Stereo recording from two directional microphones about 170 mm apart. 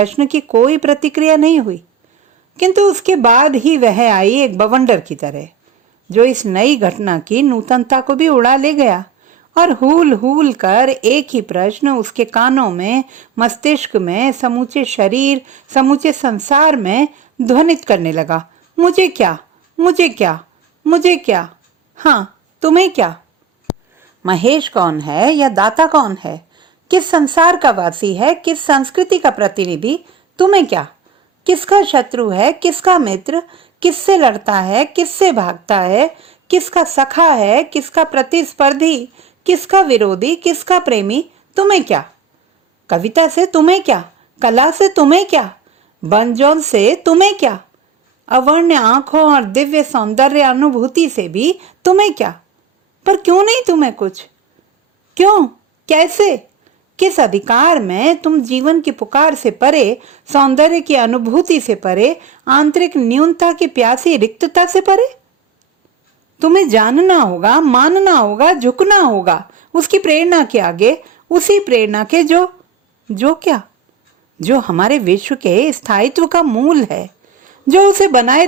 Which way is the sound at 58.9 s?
45° right (ahead or behind).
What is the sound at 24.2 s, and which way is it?
Speech, 30° right (ahead or behind).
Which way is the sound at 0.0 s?
40° right (ahead or behind).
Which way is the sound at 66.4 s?
50° right (ahead or behind).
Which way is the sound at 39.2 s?
35° right (ahead or behind).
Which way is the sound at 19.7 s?
40° right (ahead or behind).